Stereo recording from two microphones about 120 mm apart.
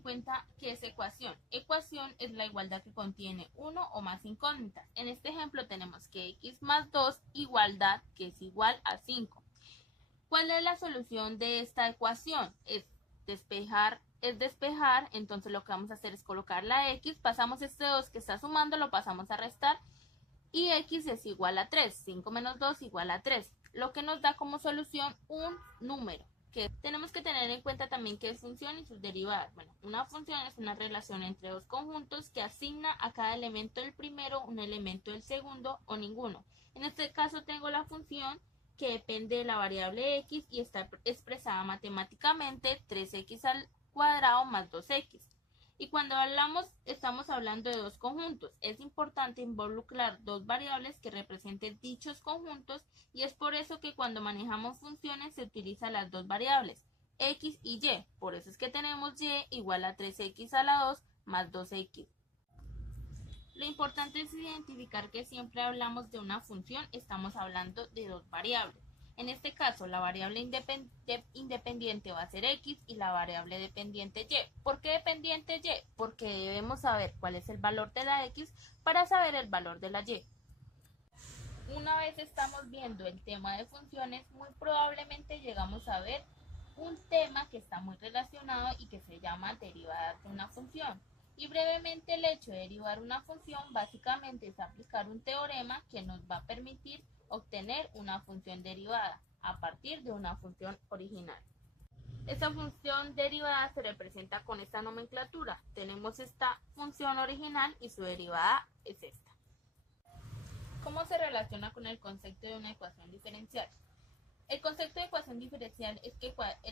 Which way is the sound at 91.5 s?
50° left (ahead or behind).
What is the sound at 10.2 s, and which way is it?
A woman's voice, 40° left (ahead or behind).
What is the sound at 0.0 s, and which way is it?
A woman's voice, 45° left (ahead or behind).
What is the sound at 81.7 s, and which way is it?
A woman's voice, 55° left (ahead or behind).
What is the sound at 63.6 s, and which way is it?
A woman's voice, 40° left (ahead or behind).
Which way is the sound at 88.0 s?
60° left (ahead or behind).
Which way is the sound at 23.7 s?
30° left (ahead or behind).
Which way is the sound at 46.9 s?
40° left (ahead or behind).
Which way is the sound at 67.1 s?
50° left (ahead or behind).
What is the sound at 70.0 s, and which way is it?
A woman's voice, 50° left (ahead or behind).